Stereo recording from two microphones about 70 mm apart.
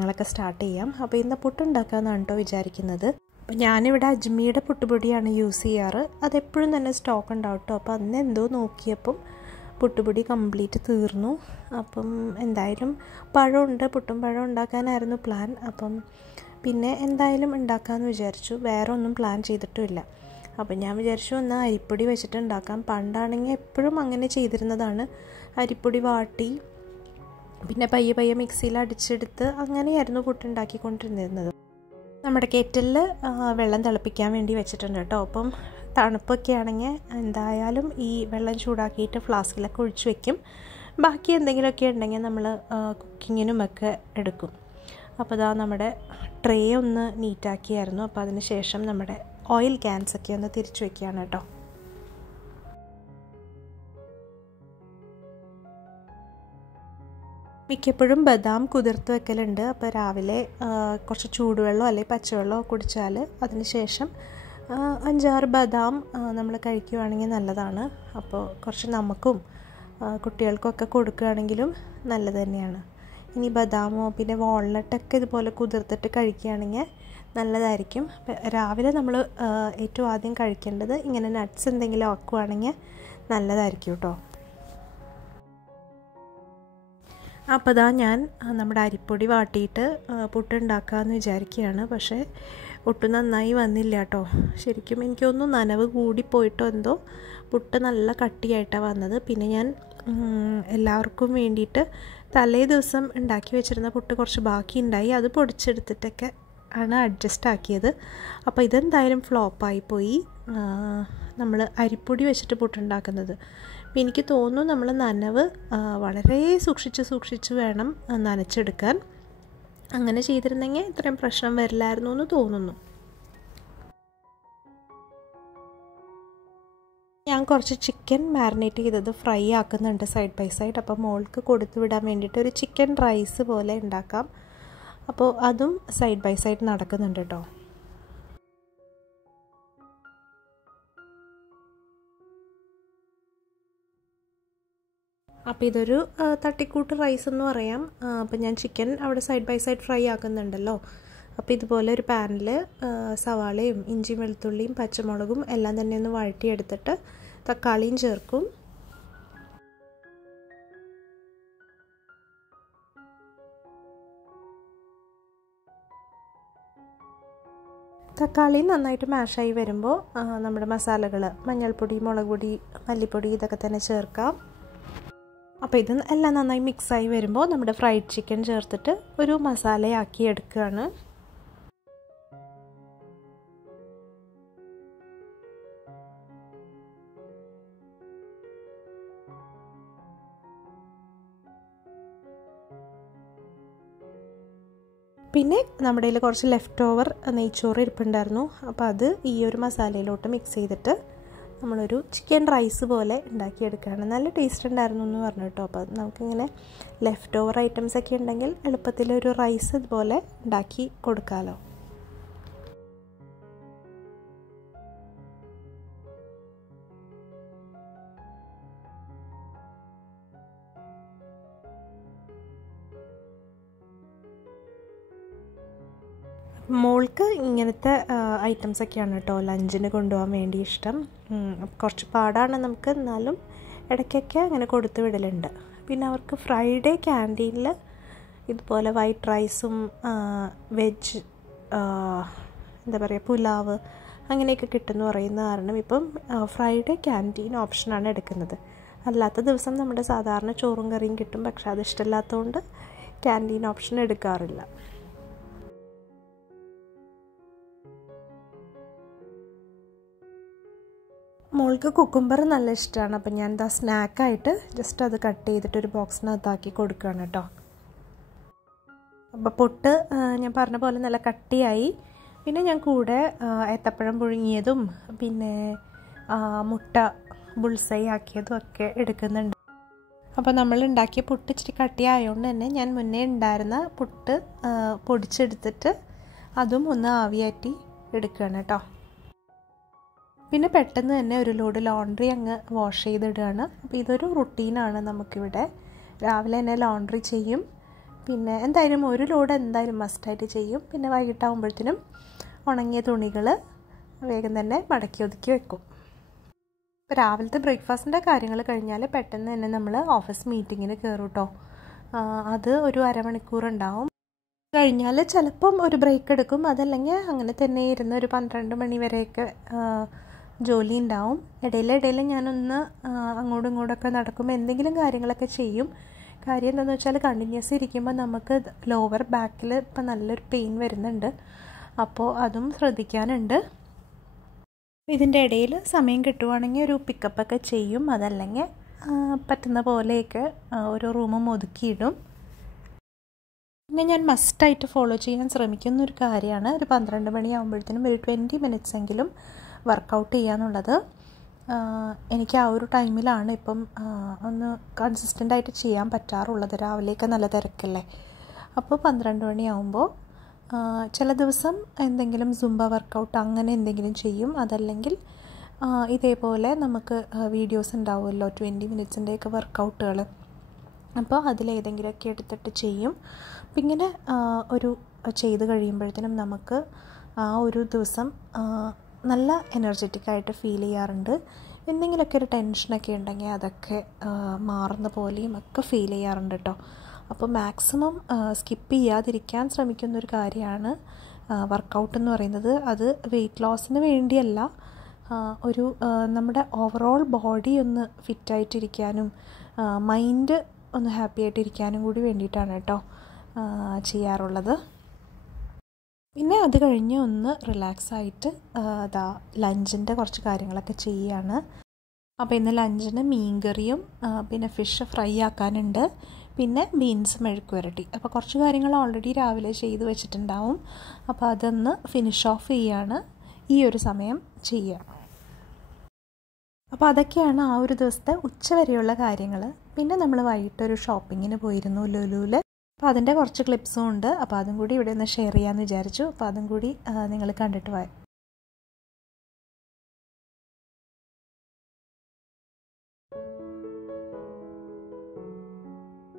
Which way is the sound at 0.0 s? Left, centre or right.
Left.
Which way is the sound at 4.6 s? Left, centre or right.
Left.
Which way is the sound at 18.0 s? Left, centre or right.
Left.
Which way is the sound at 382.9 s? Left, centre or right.
Left.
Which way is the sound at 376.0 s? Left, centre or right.
Left.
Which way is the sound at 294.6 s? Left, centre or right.
Left.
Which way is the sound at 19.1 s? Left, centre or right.
Left.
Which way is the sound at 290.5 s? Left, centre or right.
Left.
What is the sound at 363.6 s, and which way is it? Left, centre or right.
A woman's voice, left.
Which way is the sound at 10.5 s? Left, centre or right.
Left.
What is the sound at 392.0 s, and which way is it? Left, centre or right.
A woman's voice, left.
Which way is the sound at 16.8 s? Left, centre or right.
Left.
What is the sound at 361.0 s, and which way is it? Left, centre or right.
A woman's voice, left.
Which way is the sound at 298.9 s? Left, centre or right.
Left.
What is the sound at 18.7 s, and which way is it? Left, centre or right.
A woman's voice, left.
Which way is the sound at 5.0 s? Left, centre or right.
Left.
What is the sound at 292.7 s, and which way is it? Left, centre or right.
A woman's voice, left.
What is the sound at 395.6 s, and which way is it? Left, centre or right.
A woman's voice, left.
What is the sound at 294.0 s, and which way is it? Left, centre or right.
A woman's voice, left.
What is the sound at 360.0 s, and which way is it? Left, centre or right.
A woman's voice, left.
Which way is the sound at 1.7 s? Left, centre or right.
Left.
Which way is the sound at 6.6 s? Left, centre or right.
Left.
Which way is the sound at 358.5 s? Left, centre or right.
Left.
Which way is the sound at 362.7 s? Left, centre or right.
Left.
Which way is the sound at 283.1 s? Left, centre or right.
Left.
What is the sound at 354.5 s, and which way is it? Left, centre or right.
A woman's voice, left.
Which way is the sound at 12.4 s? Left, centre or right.
Left.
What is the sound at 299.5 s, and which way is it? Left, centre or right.
A woman's voice, left.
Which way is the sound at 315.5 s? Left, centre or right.
Left.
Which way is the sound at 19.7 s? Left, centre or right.
Left.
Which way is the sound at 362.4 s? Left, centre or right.
Left.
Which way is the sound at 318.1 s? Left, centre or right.
Left.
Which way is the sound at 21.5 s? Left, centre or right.
Left.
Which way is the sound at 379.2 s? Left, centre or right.
Left.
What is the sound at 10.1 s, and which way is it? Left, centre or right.
A woman's voice, left.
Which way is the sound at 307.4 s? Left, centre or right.
Left.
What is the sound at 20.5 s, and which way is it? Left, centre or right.
Speech, left.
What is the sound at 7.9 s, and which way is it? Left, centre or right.
A woman's voice, left.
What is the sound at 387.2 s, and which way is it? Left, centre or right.
A woman's voice, left.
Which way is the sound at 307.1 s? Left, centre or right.
Left.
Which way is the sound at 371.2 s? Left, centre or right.
Left.